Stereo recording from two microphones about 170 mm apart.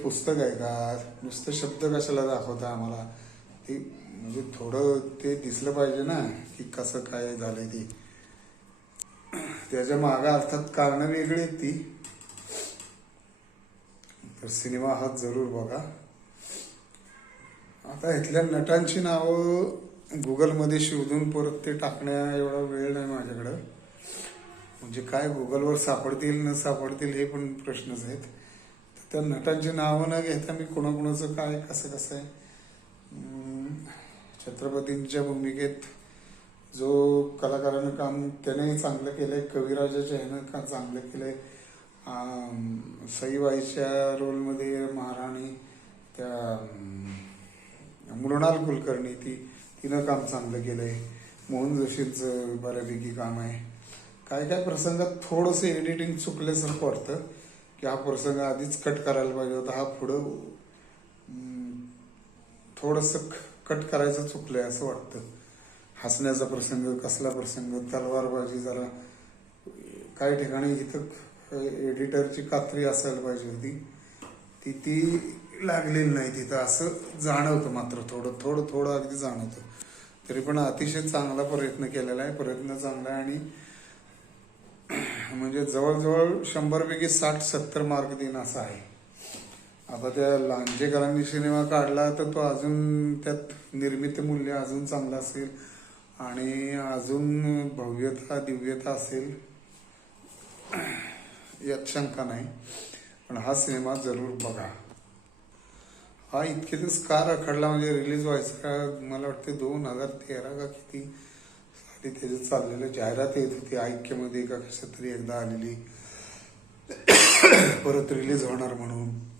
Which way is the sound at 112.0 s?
10° left (ahead or behind).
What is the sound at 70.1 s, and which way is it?
Speech, 15° left (ahead or behind).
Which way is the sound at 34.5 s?
10° left (ahead or behind).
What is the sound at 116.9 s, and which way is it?
Speech, centre (ahead or behind).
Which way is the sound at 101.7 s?
5° left (ahead or behind).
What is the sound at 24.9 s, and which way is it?
Mantra, 5° left (ahead or behind).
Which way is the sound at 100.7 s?
15° left (ahead or behind).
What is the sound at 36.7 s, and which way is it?
Mantra, 15° left (ahead or behind).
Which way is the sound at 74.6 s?
15° left (ahead or behind).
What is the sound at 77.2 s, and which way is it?
A man's voice, 5° left (ahead or behind).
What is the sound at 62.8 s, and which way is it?
Speech, 10° left (ahead or behind).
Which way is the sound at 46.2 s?
15° left (ahead or behind).